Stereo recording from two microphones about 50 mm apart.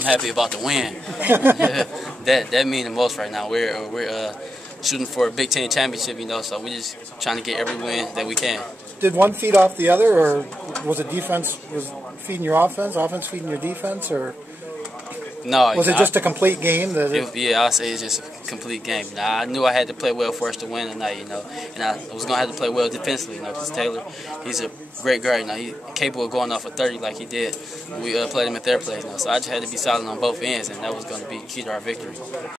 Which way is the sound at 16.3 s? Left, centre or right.
Right.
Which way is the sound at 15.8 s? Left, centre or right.
Right.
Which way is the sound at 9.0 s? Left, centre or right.
Right.